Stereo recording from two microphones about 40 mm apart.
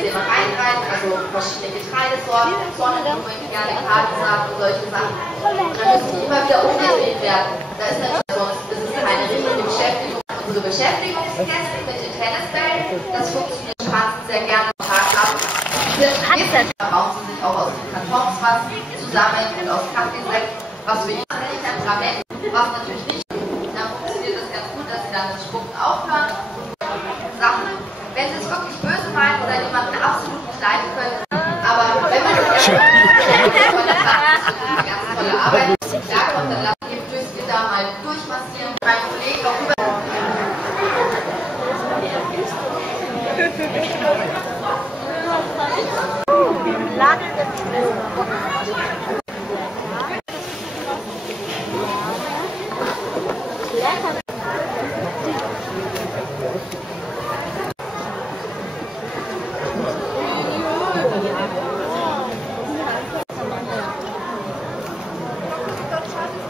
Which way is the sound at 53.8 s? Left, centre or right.
Centre.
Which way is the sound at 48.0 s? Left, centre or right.
Centre.